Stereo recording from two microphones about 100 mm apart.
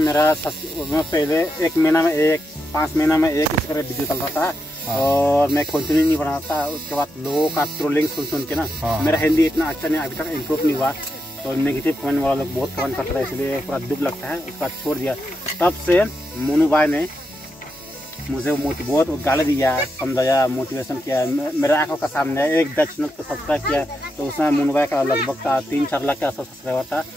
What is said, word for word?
मेरा मैं पहले एक महीना में एक पाँच महीना में एक इस तरह वीडियो चलता था। हाँ। और मैं कंटिन्यू नहीं बनाता। उसके बाद लोगों का ट्रोलिंग सुन सुन के ना हाँ। मेरा हिंदी इतना अच्छा नहीं अभी तक इम्प्रूव नहीं हुआ। तो नेगेटिव कमेंट वाला लोग बहुत कमेंट करता है, इसलिए पूरा दुख लगता है। उसके बाद छोड़ दिया। तब से मोनू भाई ने मुझे बहुत गाली दिया, समझाया, मोटिवेशन किया। मेरे आंखों का सामने एक दस चैनल को सब्सक्राइब किया तो उसमें मोनू भाई का लगभग था तीन चार लाख का सब्सक्राइबर था।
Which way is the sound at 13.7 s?
15° left (ahead or behind).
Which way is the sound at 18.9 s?
25° left (ahead or behind).